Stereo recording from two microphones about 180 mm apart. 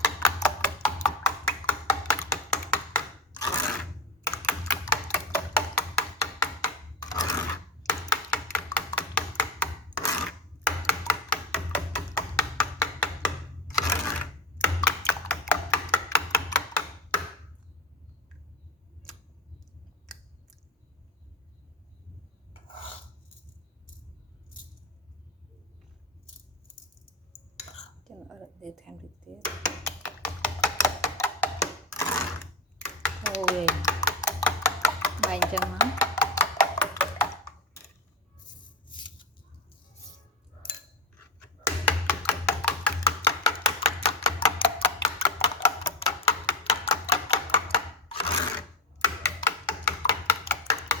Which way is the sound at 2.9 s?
20° left (ahead or behind).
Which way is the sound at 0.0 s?
20° left (ahead or behind).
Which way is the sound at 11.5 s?
10° left (ahead or behind).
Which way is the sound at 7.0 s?
20° left (ahead or behind).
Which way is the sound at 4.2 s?
15° left (ahead or behind).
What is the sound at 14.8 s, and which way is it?
Music, 10° left (ahead or behind).